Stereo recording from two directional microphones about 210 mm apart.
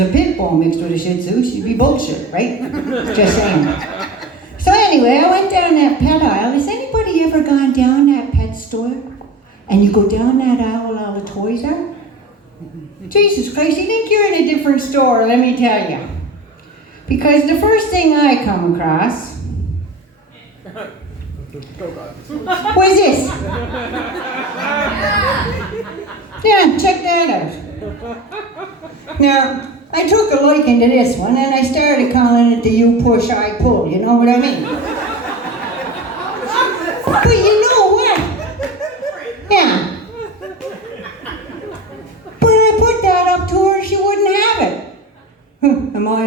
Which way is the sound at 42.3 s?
45° left (ahead or behind).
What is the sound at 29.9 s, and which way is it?
A woman's voice, 50° left (ahead or behind).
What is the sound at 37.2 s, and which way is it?
Children playing, 45° left (ahead or behind).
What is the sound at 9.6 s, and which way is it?
A man's voice, 40° left (ahead or behind).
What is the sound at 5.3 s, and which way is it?
A woman's voice, 40° left (ahead or behind).